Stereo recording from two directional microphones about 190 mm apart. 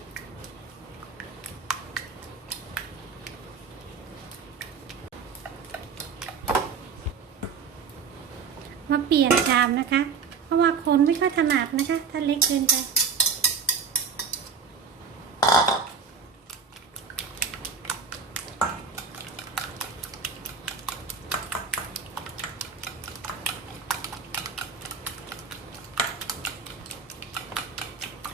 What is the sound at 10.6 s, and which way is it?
Speech, 60° right (ahead or behind).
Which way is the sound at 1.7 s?
Centre (ahead or behind).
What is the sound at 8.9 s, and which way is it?
Dishes, 60° right (ahead or behind).